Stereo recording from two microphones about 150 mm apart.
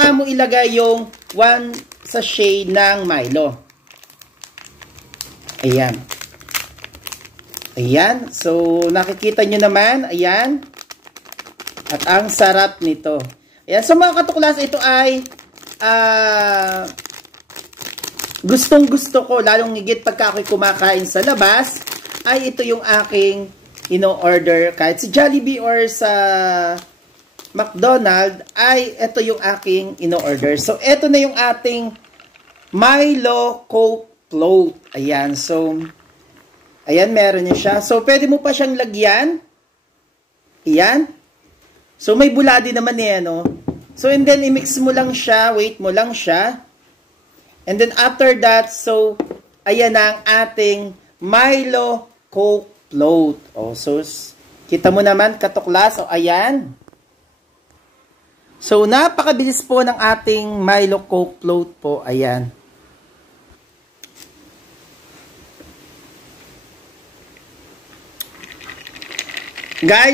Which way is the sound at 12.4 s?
25° right (ahead or behind).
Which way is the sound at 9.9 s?
25° right (ahead or behind).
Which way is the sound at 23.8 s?
25° right (ahead or behind).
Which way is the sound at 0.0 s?
25° right (ahead or behind).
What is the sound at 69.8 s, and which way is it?
A woman's voice, 20° right (ahead or behind).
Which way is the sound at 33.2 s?
50° left (ahead or behind).